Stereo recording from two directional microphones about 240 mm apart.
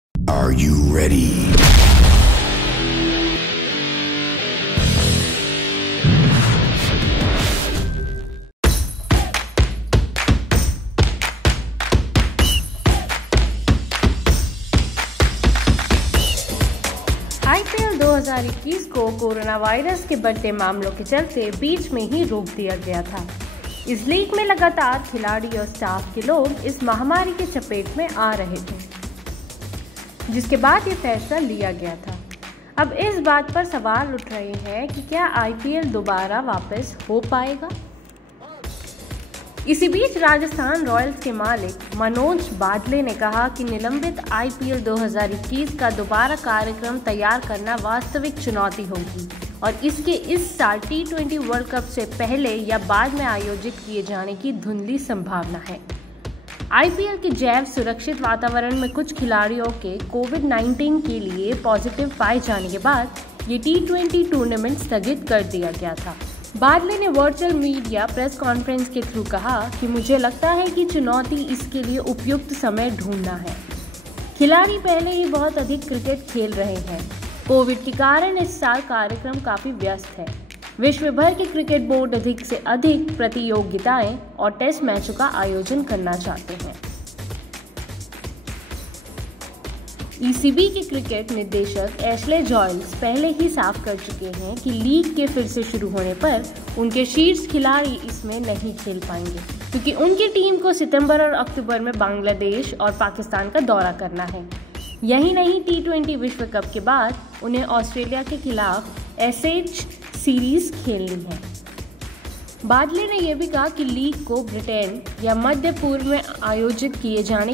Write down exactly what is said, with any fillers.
Are you ready? I P L दो हज़ार इक्कीस को कोरोना वायरस के बढ़ते मामलों के चलते बीच में ही रोक दिया गया था। इस लीग में लगातार खिलाड़ी और स्टाफ के लोग इस महामारी के चपेट में आ रहे थे, जिसके बाद ये फैसला लिया गया था। अब इस बात पर सवाल उठ रहे हैं कि क्या आई पी एल दोबारा वापस हो पाएगा। इसी बीच राजस्थान रॉयल्स के मालिक मनोज बादले ने कहा कि निलंबित आई पी एल दो हज़ार इक्कीस का दोबारा कार्यक्रम तैयार करना वास्तविक चुनौती होगी और इसके इस साल टी ट्वेंटी वर्ल्ड कप से पहले या बाद में आयोजित किए जाने की धुंधली संभावना है। आई पी एल के जैव सुरक्षित वातावरण में कुछ खिलाड़ियों के कोविड नाइन्टीन के लिए पॉजिटिव पाए जाने के बाद ये टी ट्वेंटी टूर्नामेंट स्थगित कर दिया गया था। बादले ने वर्चुअल मीडिया प्रेस कॉन्फ्रेंस के थ्रू कहा कि मुझे लगता है कि चुनौती इसके लिए उपयुक्त समय ढूंढना है। खिलाड़ी पहले ही बहुत अधिक क्रिकेट खेल रहे हैं। कोविड के कारण इस साल कार्यक्रम काफ़ी व्यस्त है। विश्व भर के क्रिकेट बोर्ड अधिक से अधिक प्रतियोगिताएं और टेस्ट मैचों का आयोजन करना चाहते हैं। ई सी बी के क्रिकेट निदेशक एशले जॉयल्स पहले ही साफ कर चुके हैं कि लीग के फिर से शुरू होने पर उनके शीर्ष खिलाड़ी इसमें नहीं खेल पाएंगे, क्योंकि उनकी टीम को सितंबर और अक्टूबर में बांग्लादेश और पाकिस्तान का दौरा करना है। यही नहीं, टी ट्वेंटी विश्व कप के बाद उन्हें ऑस्ट्रेलिया के खिलाफ एस एच सीरीज खेलनी है। बादले ने यह भी कहा कि लीग को ब्रिटेन या मध्य पूर्व में आयोजित किए जाने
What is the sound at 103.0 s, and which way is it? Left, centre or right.
Speech, centre.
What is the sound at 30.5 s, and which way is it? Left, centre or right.
Speech, centre.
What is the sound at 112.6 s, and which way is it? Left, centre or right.
Speech, right.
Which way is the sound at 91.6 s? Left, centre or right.
Centre.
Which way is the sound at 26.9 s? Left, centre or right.
Centre.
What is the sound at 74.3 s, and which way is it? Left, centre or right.
Speech, centre.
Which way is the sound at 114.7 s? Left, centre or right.
Centre.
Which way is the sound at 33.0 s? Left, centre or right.
Centre.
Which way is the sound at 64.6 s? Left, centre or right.
Centre.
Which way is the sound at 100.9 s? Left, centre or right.
Centre.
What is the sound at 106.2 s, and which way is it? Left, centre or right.
Speech, centre.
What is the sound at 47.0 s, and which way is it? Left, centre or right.
A woman's voice, centre.